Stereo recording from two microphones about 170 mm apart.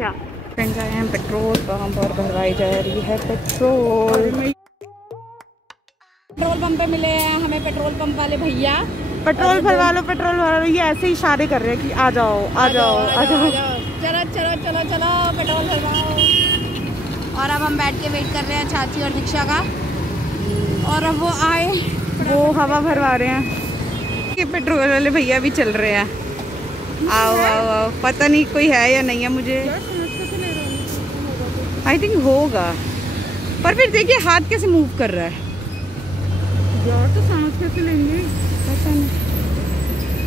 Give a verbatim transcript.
क्या फ्रेंड्स आए हैं पेट्रोल पंप और भरवाई जा रही है पेट्रोल। पेट्रोल पंप पे मिले हैं हमें पेट्रोल पंप वाले भैया। पेट्रोल भरवा लो पेट्रोल भरवा लो, ये ऐसे इशारे कर रहे हैं कि आ जाओ आ जाओ आ जाओ। चलो चलो चलो चलो पेट्रोल भरवाओ। और अब हम बैठ के वेट कर रहे हैं चाची और दीक्षा का, और अब वो आए वो हवा भरवा रहे हैं कि पेट्रोल वाले भैया भी चल रहे हैं। आओ आओ आओ, पता नहीं कोई है या नहीं है मुझे, आई थिंक होगा, पर फिर देखिए हाथ कैसे मूव कर रहा है यार, तो सांस कैसे लेंगे पता नहीं।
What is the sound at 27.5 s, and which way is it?
Speech, centre (ahead or behind).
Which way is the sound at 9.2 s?
5° left (ahead or behind).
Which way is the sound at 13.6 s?
45° right (ahead or behind).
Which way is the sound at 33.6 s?
Centre (ahead or behind).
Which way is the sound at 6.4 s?
35° right (ahead or behind).